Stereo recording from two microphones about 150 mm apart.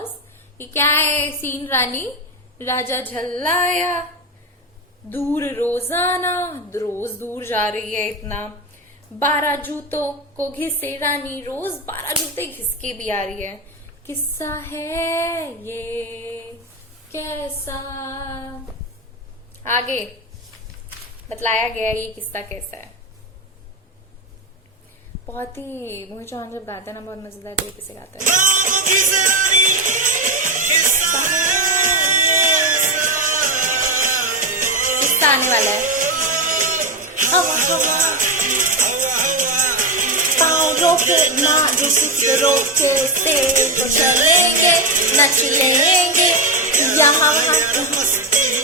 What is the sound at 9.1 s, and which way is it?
A woman's voice, 15° left (ahead or behind).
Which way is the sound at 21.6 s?
15° left (ahead or behind).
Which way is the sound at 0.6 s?
15° left (ahead or behind).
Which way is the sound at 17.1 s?
20° left (ahead or behind).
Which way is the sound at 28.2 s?
60° right (ahead or behind).